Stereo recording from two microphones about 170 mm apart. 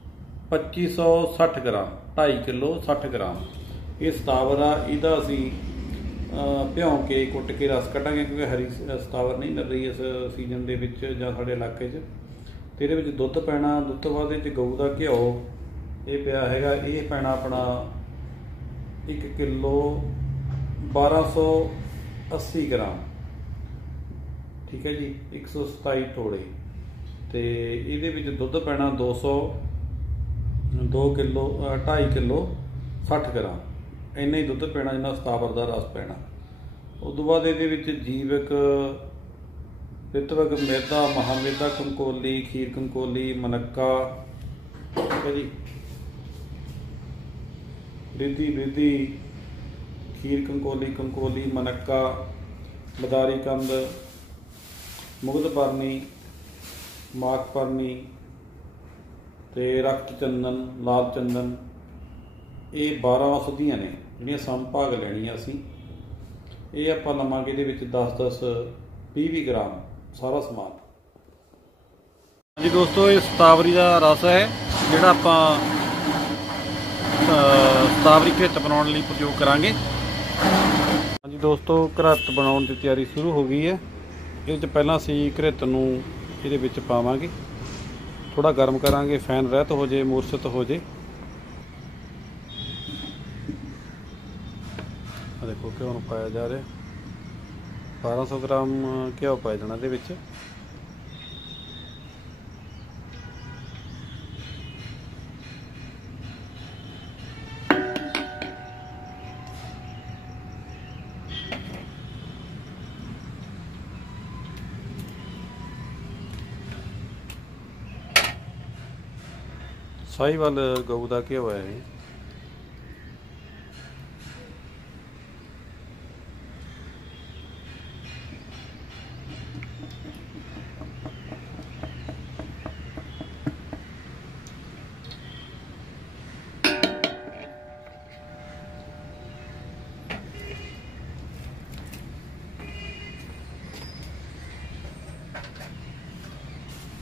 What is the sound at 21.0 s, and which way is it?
A man's voice, 15° left (ahead or behind).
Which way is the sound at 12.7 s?
10° left (ahead or behind).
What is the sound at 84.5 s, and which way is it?
Speech, centre (ahead or behind).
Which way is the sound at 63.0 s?
20° left (ahead or behind).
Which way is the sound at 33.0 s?
15° left (ahead or behind).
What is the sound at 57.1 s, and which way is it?
A man's voice, 25° left (ahead or behind).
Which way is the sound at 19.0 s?
15° left (ahead or behind).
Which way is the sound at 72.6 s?
5° left (ahead or behind).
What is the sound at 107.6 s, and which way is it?
Music, 10° left (ahead or behind).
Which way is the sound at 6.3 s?
10° left (ahead or behind).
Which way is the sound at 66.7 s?
25° left (ahead or behind).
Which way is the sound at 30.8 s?
15° left (ahead or behind).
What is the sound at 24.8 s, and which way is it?
Speech, 20° left (ahead or behind).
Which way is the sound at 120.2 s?
Centre (ahead or behind).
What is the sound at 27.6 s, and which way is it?
A man's voice, 15° left (ahead or behind).